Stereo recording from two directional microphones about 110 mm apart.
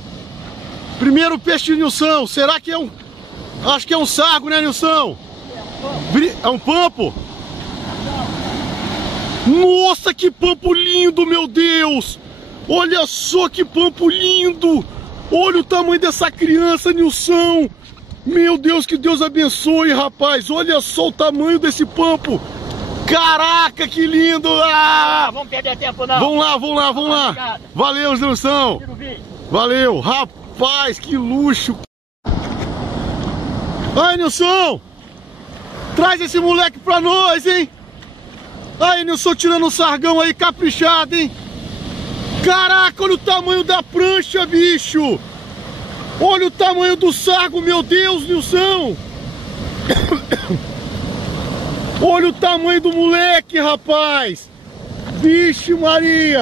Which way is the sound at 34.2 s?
Centre (ahead or behind).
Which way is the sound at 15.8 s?
25° right (ahead or behind).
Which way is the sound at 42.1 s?
5° right (ahead or behind).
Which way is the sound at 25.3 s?
25° left (ahead or behind).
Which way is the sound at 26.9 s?
15° right (ahead or behind).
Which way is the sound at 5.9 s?
15° right (ahead or behind).